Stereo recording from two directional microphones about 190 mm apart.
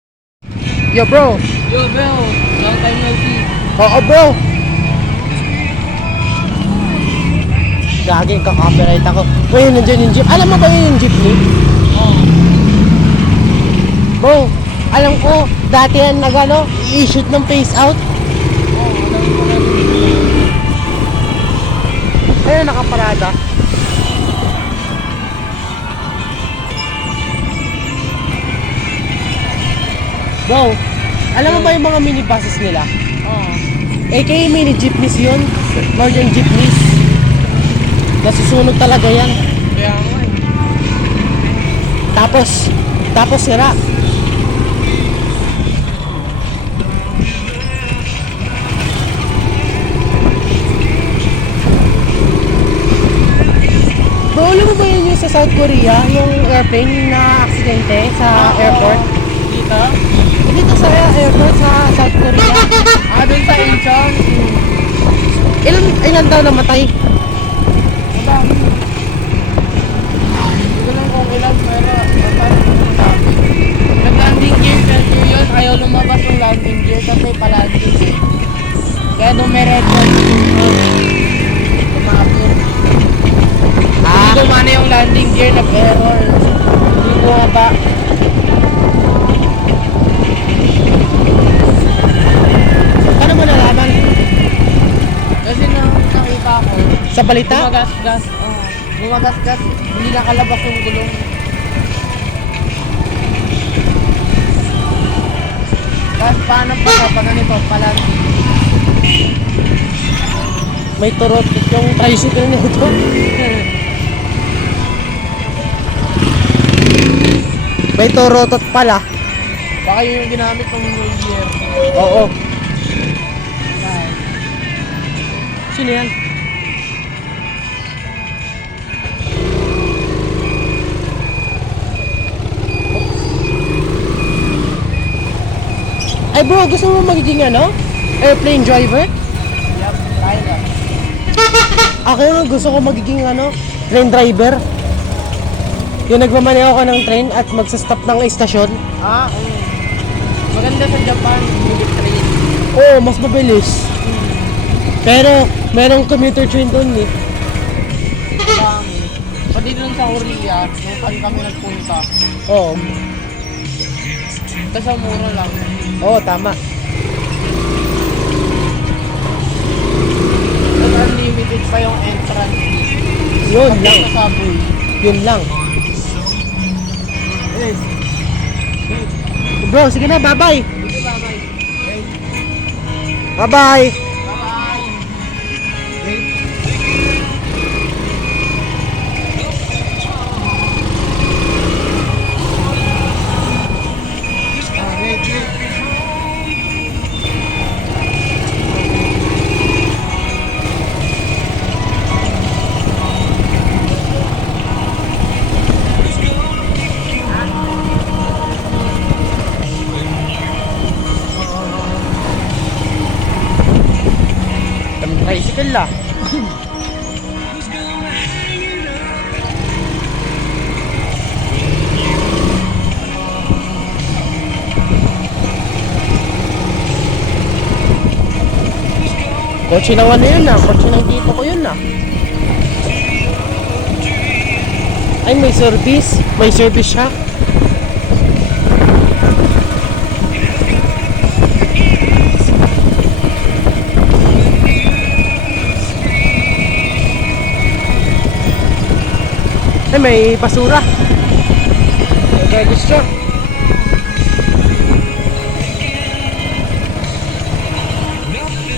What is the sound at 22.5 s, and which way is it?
Speech, 5° right (ahead or behind).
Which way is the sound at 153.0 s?
35° left (ahead or behind).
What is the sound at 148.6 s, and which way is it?
Speech, 45° left (ahead or behind).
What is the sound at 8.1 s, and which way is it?
Speech, 25° left (ahead or behind).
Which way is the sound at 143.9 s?
30° left (ahead or behind).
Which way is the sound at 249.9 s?
10° left (ahead or behind).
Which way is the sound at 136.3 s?
35° left (ahead or behind).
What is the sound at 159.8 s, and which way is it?
Speech, 50° left (ahead or behind).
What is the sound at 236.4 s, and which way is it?
Speech, 35° left (ahead or behind).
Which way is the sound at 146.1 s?
30° left (ahead or behind).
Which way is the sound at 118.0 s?
15° left (ahead or behind).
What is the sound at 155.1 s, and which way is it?
Speech, 40° left (ahead or behind).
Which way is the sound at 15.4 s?
20° left (ahead or behind).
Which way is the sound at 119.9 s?
50° left (ahead or behind).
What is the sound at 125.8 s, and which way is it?
Speech, 50° left (ahead or behind).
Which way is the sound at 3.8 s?
20° left (ahead or behind).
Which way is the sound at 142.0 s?
45° left (ahead or behind).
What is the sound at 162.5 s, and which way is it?
Speech, 35° left (ahead or behind).